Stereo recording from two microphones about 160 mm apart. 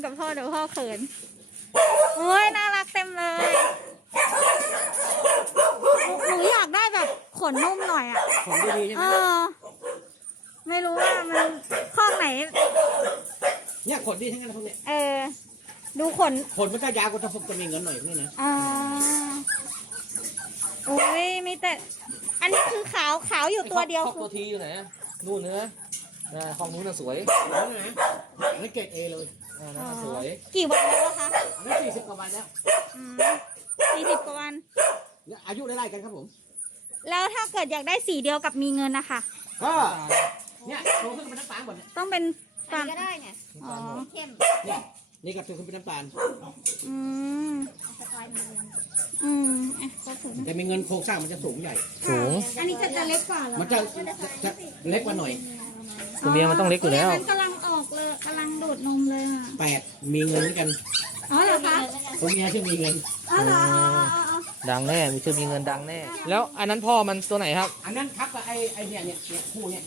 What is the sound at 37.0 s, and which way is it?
Speech, centre (ahead or behind).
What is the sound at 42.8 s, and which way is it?
Speech, 55° left (ahead or behind).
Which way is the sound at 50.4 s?
45° left (ahead or behind).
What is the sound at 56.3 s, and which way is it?
Speech, 50° right (ahead or behind).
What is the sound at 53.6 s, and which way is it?
Speech, 50° left (ahead or behind).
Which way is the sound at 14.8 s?
10° left (ahead or behind).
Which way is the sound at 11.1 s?
15° left (ahead or behind).